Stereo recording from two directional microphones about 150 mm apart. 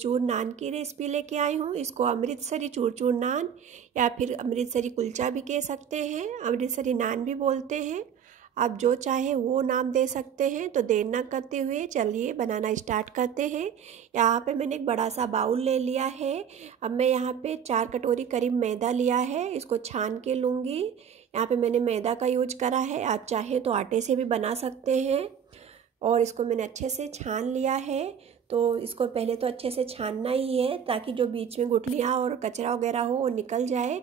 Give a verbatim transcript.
चूर नान की रेसिपी लेके आई हूँ। इसको अमृतसरी चूर चूर नान या फिर अमृतसरी कुलचा भी कह सकते हैं, अमृतसरी नान भी बोलते हैं। आप जो चाहे वो नाम दे सकते हैं। तो देर न करते हुए चलिए बनाना स्टार्ट करते हैं। यहाँ पे मैंने एक बड़ा सा बाउल ले लिया है। अब मैं यहाँ पे चार कटोरी करीब मैदा लिया है, इसको छान के लूँगी। यहाँ पे मैंने मैदा का यूज करा है, आप चाहे तो आटे से भी बना सकते हैं। और इसको मैंने अच्छे से छान लिया है। तो इसको पहले तो अच्छे से छानना ही है ताकि जो बीच में गुठलियाँ और कचरा वगैरह हो वो निकल जाए।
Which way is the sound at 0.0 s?
50° right (ahead or behind).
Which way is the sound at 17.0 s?
50° right (ahead or behind).